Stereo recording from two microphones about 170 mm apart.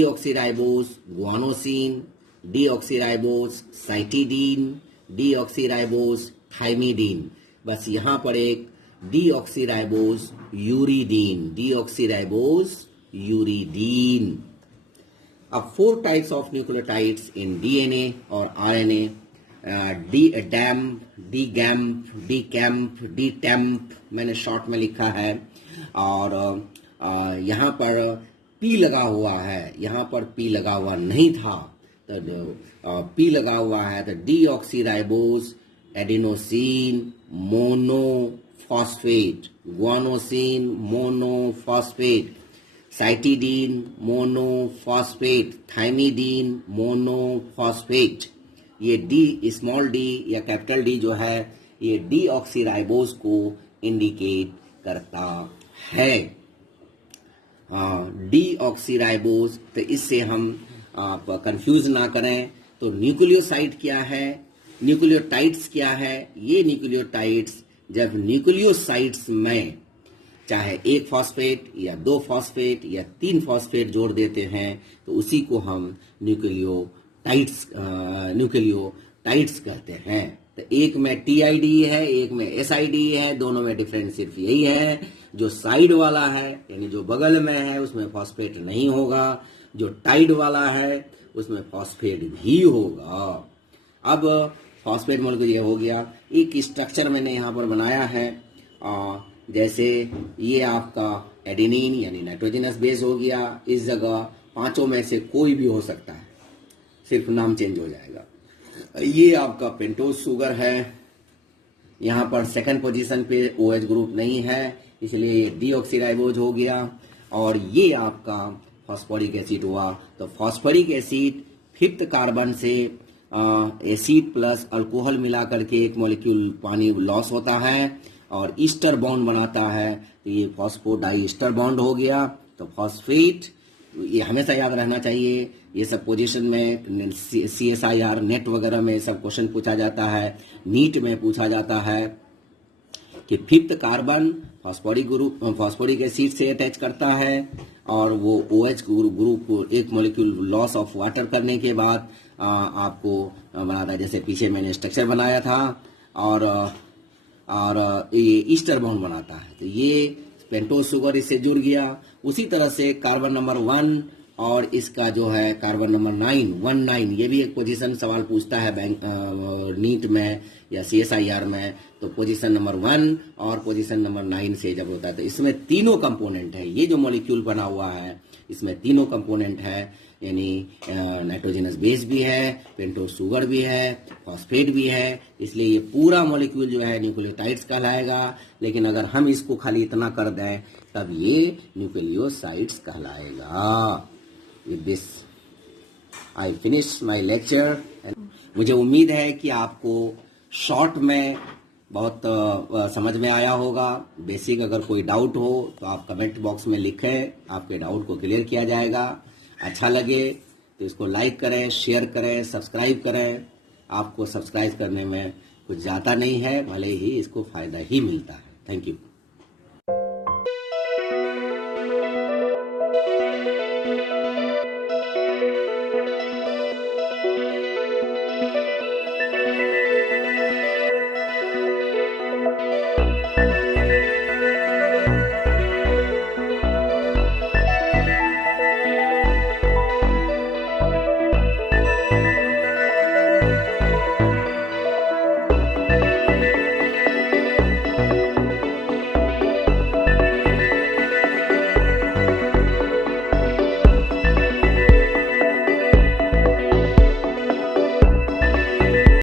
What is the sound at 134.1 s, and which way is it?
Speech, 45° right (ahead or behind).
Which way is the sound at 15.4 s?
35° right (ahead or behind).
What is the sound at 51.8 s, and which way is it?
Speech, 50° right (ahead or behind).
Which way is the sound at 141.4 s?
35° right (ahead or behind).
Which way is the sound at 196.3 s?
25° right (ahead or behind).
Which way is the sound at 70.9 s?
40° right (ahead or behind).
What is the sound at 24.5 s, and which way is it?
Speech, 40° right (ahead or behind).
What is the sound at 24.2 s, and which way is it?
Mantra, 50° right (ahead or behind).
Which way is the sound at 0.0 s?
40° right (ahead or behind).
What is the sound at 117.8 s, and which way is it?
Speech, 35° right (ahead or behind).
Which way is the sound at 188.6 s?
35° right (ahead or behind).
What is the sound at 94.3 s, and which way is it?
Speech, 40° right (ahead or behind).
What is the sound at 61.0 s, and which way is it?
A man's voice, 35° right (ahead or behind).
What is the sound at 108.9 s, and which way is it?
Speech, 35° right (ahead or behind).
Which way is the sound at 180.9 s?
40° right (ahead or behind).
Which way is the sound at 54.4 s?
40° right (ahead or behind).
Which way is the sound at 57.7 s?
50° right (ahead or behind).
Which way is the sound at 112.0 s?
35° right (ahead or behind).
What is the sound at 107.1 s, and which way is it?
Speech, 35° right (ahead or behind).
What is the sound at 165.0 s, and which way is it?
A man's voice, 45° right (ahead or behind).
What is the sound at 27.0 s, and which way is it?
Mantra, 40° right (ahead or behind).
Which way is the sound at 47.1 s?
45° right (ahead or behind).